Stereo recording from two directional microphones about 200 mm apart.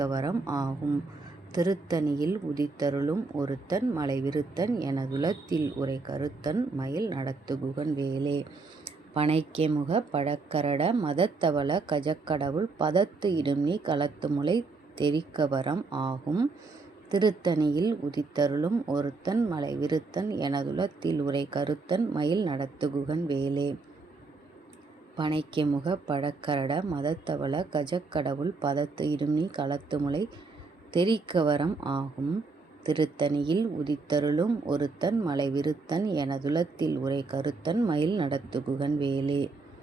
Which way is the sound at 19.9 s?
20° right (ahead or behind).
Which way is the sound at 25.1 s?
25° right (ahead or behind).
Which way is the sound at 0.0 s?
20° right (ahead or behind).